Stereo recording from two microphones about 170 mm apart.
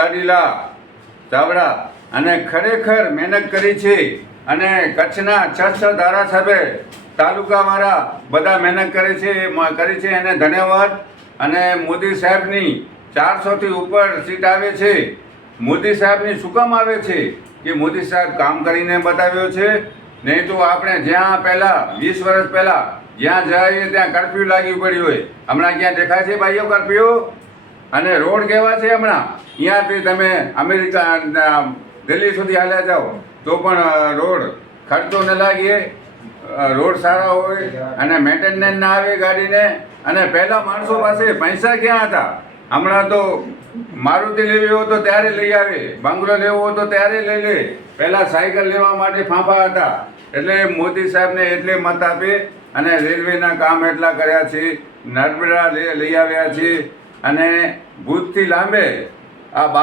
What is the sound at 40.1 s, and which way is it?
A man's voice, 20° left (ahead or behind).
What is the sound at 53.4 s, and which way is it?
A man's voice, 10° left (ahead or behind).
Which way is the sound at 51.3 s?
5° left (ahead or behind).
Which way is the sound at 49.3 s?
25° right (ahead or behind).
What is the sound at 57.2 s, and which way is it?
A man's voice, 15° left (ahead or behind).